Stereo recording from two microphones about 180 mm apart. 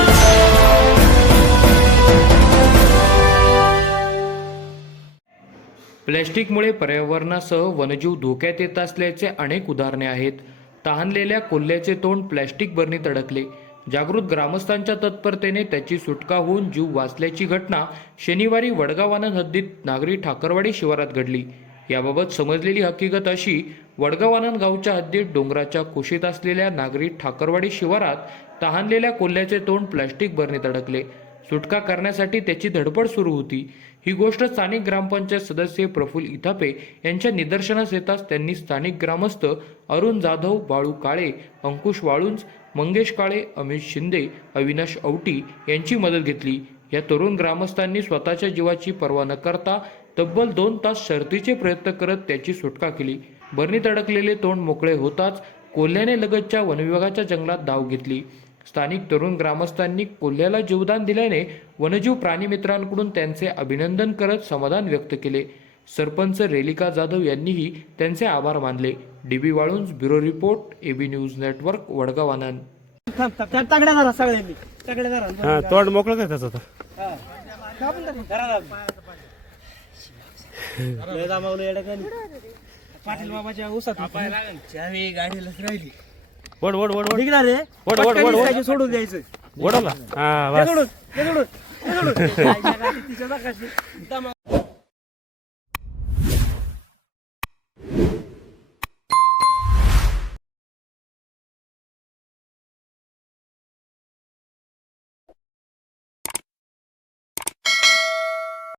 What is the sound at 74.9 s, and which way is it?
Speech, 45° right (ahead or behind).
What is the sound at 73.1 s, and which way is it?
Speech, 25° right (ahead or behind).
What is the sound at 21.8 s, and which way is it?
Speech, 50° left (ahead or behind).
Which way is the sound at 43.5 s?
45° left (ahead or behind).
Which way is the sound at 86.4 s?
10° right (ahead or behind).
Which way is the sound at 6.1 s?
45° left (ahead or behind).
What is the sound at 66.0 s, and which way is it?
A man's voice, 45° left (ahead or behind).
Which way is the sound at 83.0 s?
50° right (ahead or behind).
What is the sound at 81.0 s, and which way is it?
Speech, 35° right (ahead or behind).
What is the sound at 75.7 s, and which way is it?
Speech, 15° right (ahead or behind).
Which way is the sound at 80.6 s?
10° right (ahead or behind).